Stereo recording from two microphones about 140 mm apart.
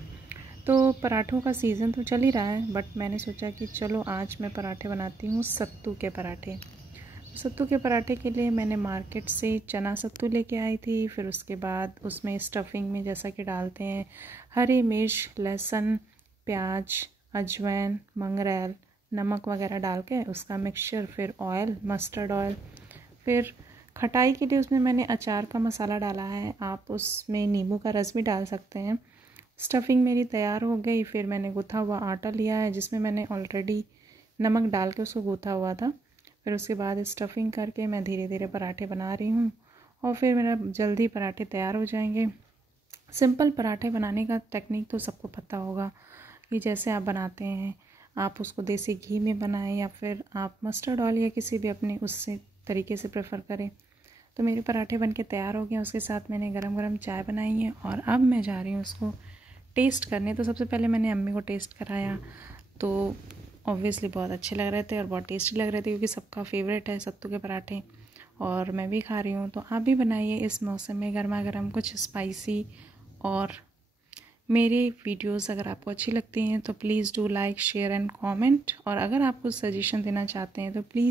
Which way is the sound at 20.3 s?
20° right (ahead or behind).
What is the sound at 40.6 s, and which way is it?
A woman's voice, 20° right (ahead or behind).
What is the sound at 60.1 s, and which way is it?
Speech, 10° right (ahead or behind).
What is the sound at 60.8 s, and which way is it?
A woman's voice, 10° right (ahead or behind).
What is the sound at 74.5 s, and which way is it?
Speech, 10° right (ahead or behind).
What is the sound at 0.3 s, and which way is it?
A woman's voice, 15° right (ahead or behind).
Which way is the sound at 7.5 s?
15° right (ahead or behind).